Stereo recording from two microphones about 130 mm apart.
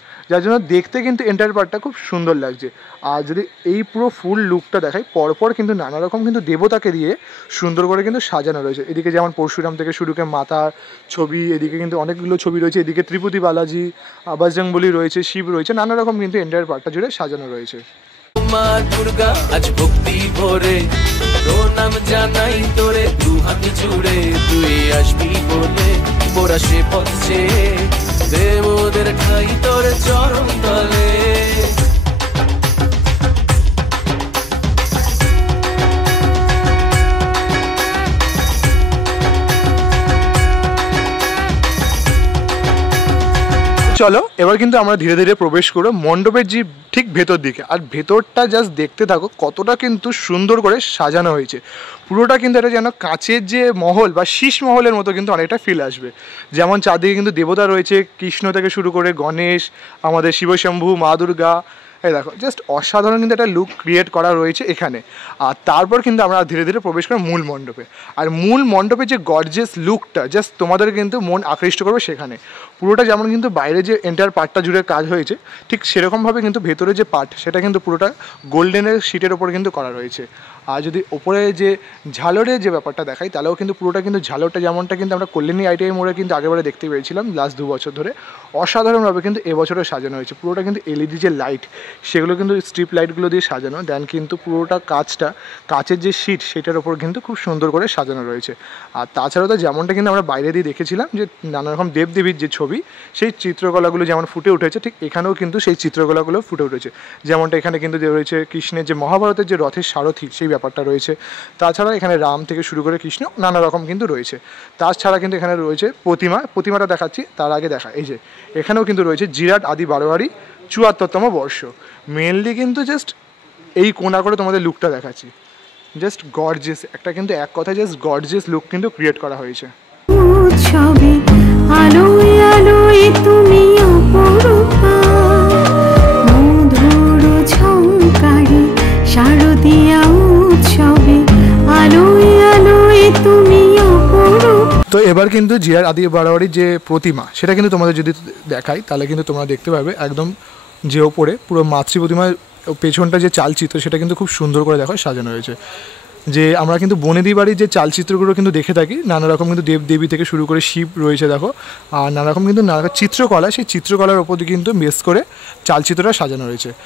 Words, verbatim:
যার জন্য দেখতে কিন্তু এন্টায়ার পার্টটা খুব সুন্দর লাগছে। আর যদি এই পুরো ফুল লুকটা দেখাই, পরপর কিন্তু নানা রকম কিন্তু দেবতাকে দিয়ে সুন্দর করে কিন্তু সাজানো রয়েছে। এদিকে যেমন পরশুরাম থেকে শুরু করে মাতার ছবি, এদিকে কিন্তু অনেকগুলো ছবি রয়েছে, এদিকে ত্রিপুতি বালাজি, বজরংবলী রয়েছে, শিব রয়েছে, নানা রকম কিন্তু এন্টায়ার পার্টটা জুড়ে সাজানো রয়েছে। মা দুর্গা আজ ভক্তি ভরে প্রণাম জানাই তোরে, দু হাত জুড়ে তুই আসবি বলে মোরা সে পথ চেয়ে দেব ওদের ঠাই তোর চরণ তলে। চলো এবার কিন্তু আমরা ধীরে ধীরে প্রবেশ করব মণ্ডপের যে ঠিক ভেতর দিকে। আর ভেতরটা জাস্ট দেখতে থাকো কতটা কিন্তু সুন্দর করে সাজানো হয়েছে। পুরোটা কিন্তু এটা যেন কাঁচের যে মহল বা শীষ মহলের মতো কিন্তু অনেকটা ফিল আসবে। যেমন চারদিকে কিন্তু দেবতা রয়েছে, কৃষ্ণ থেকে শুরু করে গণেশ, আমাদের শিবশম্ভু, মা দুর্গা, এই দেখো জাস্ট অসাধারণ কিন্তু একটা লুক ক্রিয়েট করা রয়েছে এখানে। আর তারপর কিন্তু আমরা ধীরে ধীরে প্রবেশ করি মূল মণ্ডপে। আর মূল মণ্ডপের যে গর্জিয়াস লুকটা জাস্ট তোমাদের কিন্তু মন আকৃষ্ট করবে সেখানে। পুরোটা যেমন কিন্তু বাইরে যে এন্টায়ার পার্টটা জুড়ে কাজ হয়েছে, ঠিক সেরকমভাবে কিন্তু ভেতরে যে পার্ট সেটা কিন্তু পুরোটা গোল্ডেনের শিটের ওপর কিন্তু করা রয়েছে। আর যদি ওপরে যে ঝালরের যে ব্যাপারটা দেখাই, তাহলেও কিন্তু পুরোটা কিন্তু ঝালরটা যেমনটা কিন্তু আমরা কল্যাণী আইটিআই মোড়ে কিন্তু আগেবারে দেখতে পেয়েছিলাম লাস্ট দু বছর ধরে, অসাধারণভাবে কিন্তু এবছরে সাজানো হয়েছে। পুরোটা কিন্তু এলইডি যে লাইট সেগুলো কিন্তু স্ট্রিপ লাইটগুলো দিয়ে সাজানো, দেন কিন্তু পুরোটা কাচটা কাচের যে শিট সেটার ওপর কিন্তু খুব সুন্দর করে সাজানো রয়েছে। আর তাছাড়াও তো যেমনটা কিন্তু আমরা বাইরে দিয়ে দেখেছিলাম যে নানা রকম দেবদেবীর যে ছবি, সেই চিত্রকলাগুলো যেমন ফুটে উঠেছে, ঠিক এখানেও কিন্তু সেই চিত্রকলাগুলো ফুটে উঠেছে। যেমনটা এখানে কিন্তু রয়েছে কৃষ্ণের যে মহাভারতের যে রথের সারথি সেই ব্যাপারটা রয়েছে। তাছাড়া এখানে রাম থেকে শুরু করে কৃষ্ণ নানা রকম কিন্তু রয়েছে। তাছাড়া কিন্তু এখানে রয়েছে প্রতিমা, প্রতিমাটা দেখাচ্ছি তার আগে দেখা, এই যে এখানেও কিন্তু রয়েছে জিরাট আদি বারোয়ারি চুয়াত্তরতম বর্ষ। মেনলি কিন্তু জাস্ট এই কোনা করে তোমাদের লুকটা দেখাচ্ছি, জাস্ট গর্জিয়াস একটা কিন্তু এক কথায় জাস্ট গর্জিয়াস লুক কিন্তু ক্রিয়েট করা হয়েছে। তো এবার কিন্তু জিরাট আদি বারোয়ারির যে প্রতিমা সেটা কিন্তু তোমাদের যদি দেখাই, তাহলে কিন্তু তোমরা দেখতে পাবে একদম যে ওপরে পুরো মাতৃ প্রতিমার পেছনটা যে চালচিত্র সেটা কিন্তু খুব সুন্দর করে দেখো সাজানো হয়েছে। যে আমরা কিন্তু বনেদি বাড়ির যে চালচিত্রগুলো কিন্তু দেখে থাকি, নানা রকম কিন্তু দেব দেবী থেকে শুরু করে শিব রয়েছে দেখো, আর নানা রকম কিন্তু নানা চিত্রকলা, সেই চিত্রকলার ওপর দিয়ে কিন্তু বেস করে চালচিত্রটা সাজানো রয়েছে।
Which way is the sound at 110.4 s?
25° left (ahead or behind).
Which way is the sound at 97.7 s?
10° left (ahead or behind).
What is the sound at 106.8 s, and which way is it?
Speech, 5° left (ahead or behind).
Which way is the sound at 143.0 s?
Centre (ahead or behind).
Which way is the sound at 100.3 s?
Centre (ahead or behind).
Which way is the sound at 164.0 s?
25° left (ahead or behind).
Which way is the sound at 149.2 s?
10° left (ahead or behind).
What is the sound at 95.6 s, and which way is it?
Speech, centre (ahead or behind).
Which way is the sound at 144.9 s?
35° left (ahead or behind).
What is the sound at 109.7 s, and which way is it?
Speech, 10° left (ahead or behind).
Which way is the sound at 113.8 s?
Centre (ahead or behind).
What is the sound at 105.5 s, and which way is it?
Speech, 25° left (ahead or behind).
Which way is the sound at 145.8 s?
15° left (ahead or behind).